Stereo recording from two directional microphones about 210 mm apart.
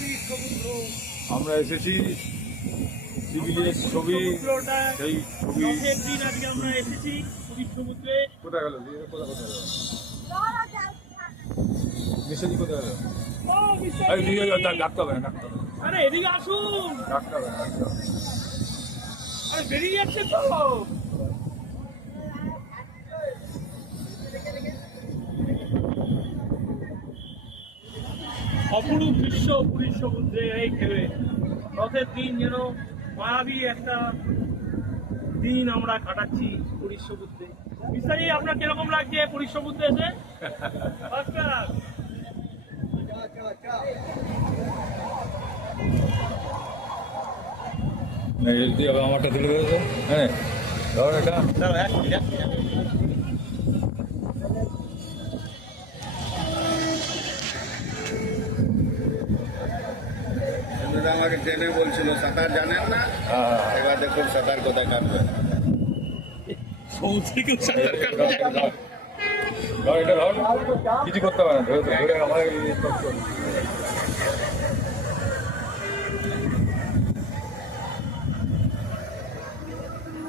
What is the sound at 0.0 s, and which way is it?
Electric shaver, 50° left (ahead or behind).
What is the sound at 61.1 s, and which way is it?
Speech, 55° right (ahead or behind).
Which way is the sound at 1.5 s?
10° left (ahead or behind).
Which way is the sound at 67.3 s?
40° left (ahead or behind).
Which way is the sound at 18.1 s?
15° right (ahead or behind).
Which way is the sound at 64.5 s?
25° right (ahead or behind).